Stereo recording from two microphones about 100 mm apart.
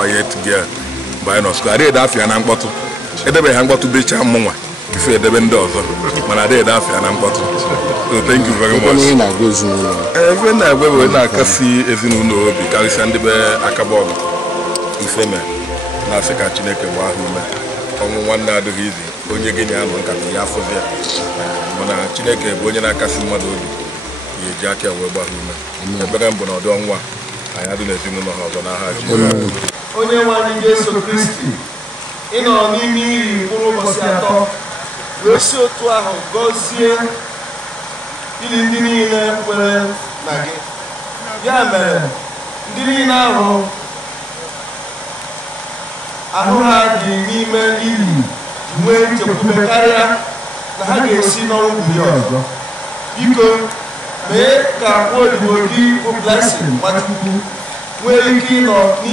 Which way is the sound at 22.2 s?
5° right (ahead or behind).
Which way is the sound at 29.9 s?
Centre (ahead or behind).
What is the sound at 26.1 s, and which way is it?
Speech, 10° right (ahead or behind).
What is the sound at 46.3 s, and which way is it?
Speech, centre (ahead or behind).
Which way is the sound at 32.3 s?
5° right (ahead or behind).